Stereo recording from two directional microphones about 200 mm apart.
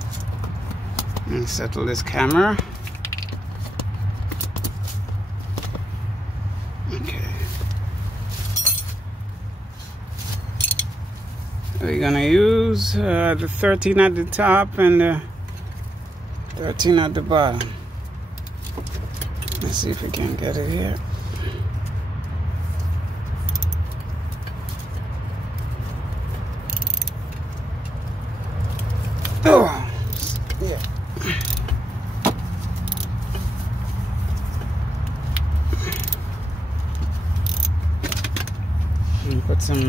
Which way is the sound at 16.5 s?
20° right (ahead or behind).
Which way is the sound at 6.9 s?
5° left (ahead or behind).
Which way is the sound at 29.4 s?
5° right (ahead or behind).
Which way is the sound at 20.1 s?
20° right (ahead or behind).